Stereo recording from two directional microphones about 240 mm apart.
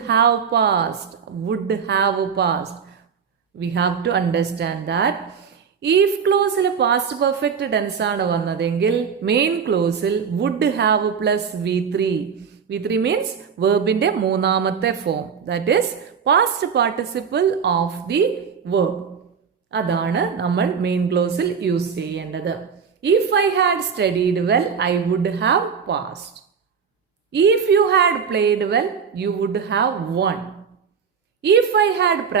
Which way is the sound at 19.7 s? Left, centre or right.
Right.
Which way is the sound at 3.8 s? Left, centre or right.
Right.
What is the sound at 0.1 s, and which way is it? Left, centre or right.
A woman's voice, right.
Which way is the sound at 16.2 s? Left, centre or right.
Right.